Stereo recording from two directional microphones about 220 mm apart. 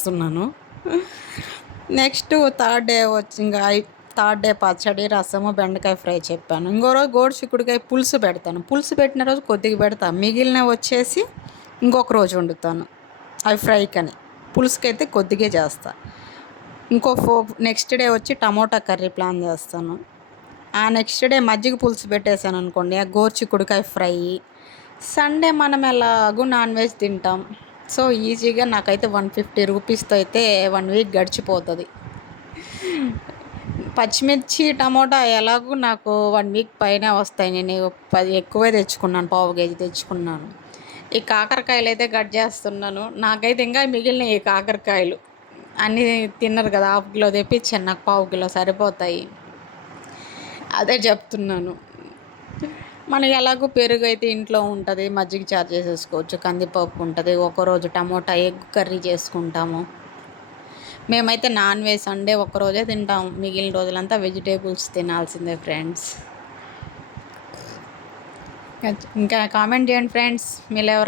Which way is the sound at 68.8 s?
45° left (ahead or behind).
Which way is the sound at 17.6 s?
50° left (ahead or behind).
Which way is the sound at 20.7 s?
50° left (ahead or behind).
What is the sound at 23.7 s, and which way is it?
Speech, 50° left (ahead or behind).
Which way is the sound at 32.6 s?
40° left (ahead or behind).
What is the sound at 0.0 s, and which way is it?
Speech, 45° left (ahead or behind).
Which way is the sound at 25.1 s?
40° left (ahead or behind).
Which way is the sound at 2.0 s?
50° left (ahead or behind).